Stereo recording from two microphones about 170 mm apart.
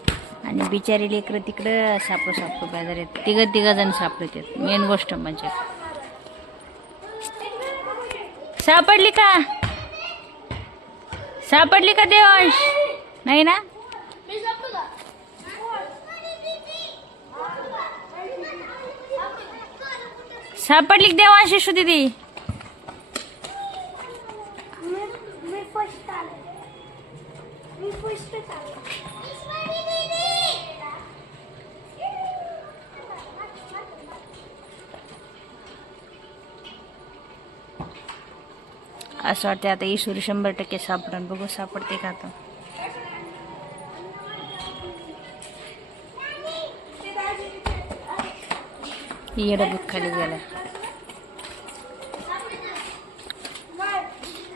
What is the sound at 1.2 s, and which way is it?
Speech, 40° right (ahead or behind).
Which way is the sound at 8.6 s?
10° right (ahead or behind).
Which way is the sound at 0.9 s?
20° right (ahead or behind).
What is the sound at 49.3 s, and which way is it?
A woman's voice, 5° left (ahead or behind).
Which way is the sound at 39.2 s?
5° right (ahead or behind).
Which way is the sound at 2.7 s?
10° right (ahead or behind).